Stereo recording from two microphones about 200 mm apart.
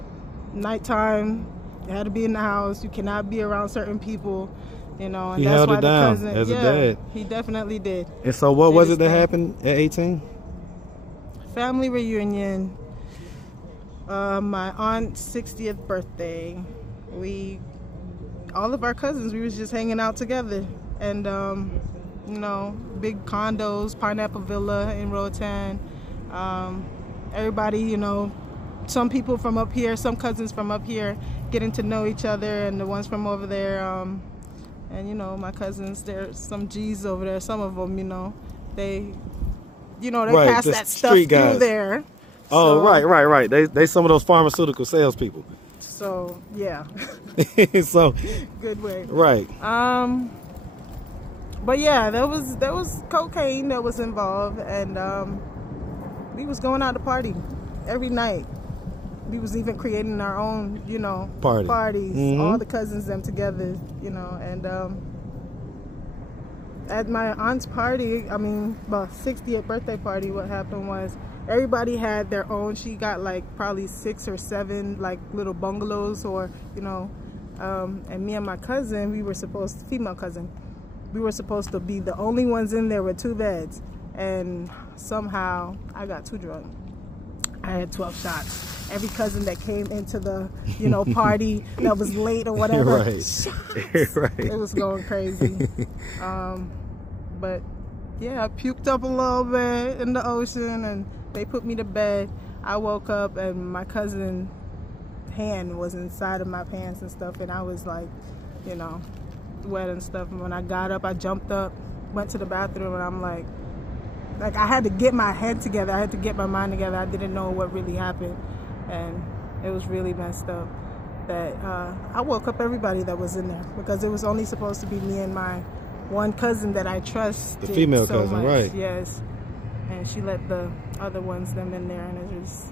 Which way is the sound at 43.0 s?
5° left (ahead or behind).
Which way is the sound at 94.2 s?
10° left (ahead or behind).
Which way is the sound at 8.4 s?
25° left (ahead or behind).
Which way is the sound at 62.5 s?
15° left (ahead or behind).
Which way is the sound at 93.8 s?
5° right (ahead or behind).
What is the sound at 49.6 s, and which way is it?
Speech, 10° left (ahead or behind).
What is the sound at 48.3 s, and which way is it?
Speech, 15° left (ahead or behind).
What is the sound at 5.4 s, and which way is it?
A man's voice, 30° right (ahead or behind).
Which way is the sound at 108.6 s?
10° left (ahead or behind).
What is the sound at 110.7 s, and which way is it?
Speech, 5° left (ahead or behind).